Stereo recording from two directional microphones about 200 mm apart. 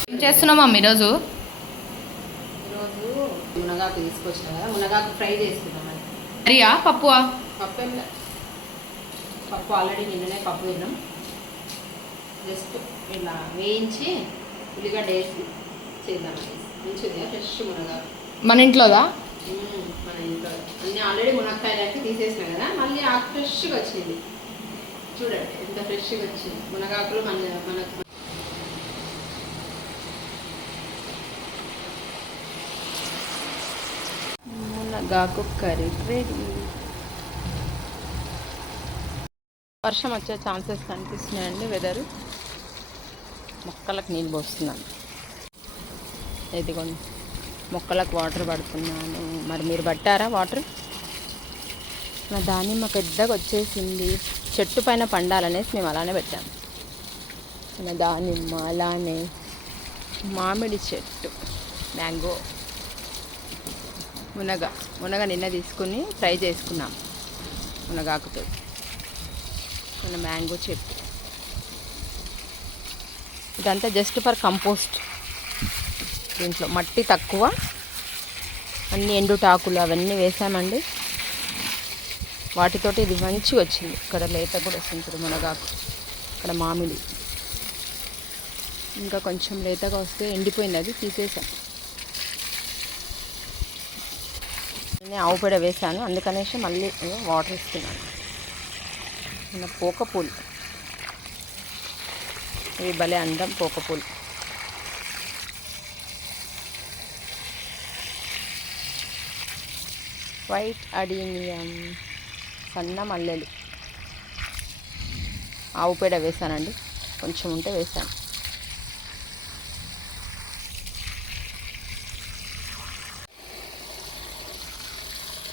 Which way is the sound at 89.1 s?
15° left (ahead or behind).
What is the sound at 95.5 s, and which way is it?
Speech, centre (ahead or behind).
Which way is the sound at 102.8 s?
Centre (ahead or behind).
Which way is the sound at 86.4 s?
15° right (ahead or behind).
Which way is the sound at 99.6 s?
10° left (ahead or behind).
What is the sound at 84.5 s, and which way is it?
Speech, 20° left (ahead or behind).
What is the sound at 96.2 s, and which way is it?
Speech, 15° left (ahead or behind).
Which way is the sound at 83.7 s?
5° right (ahead or behind).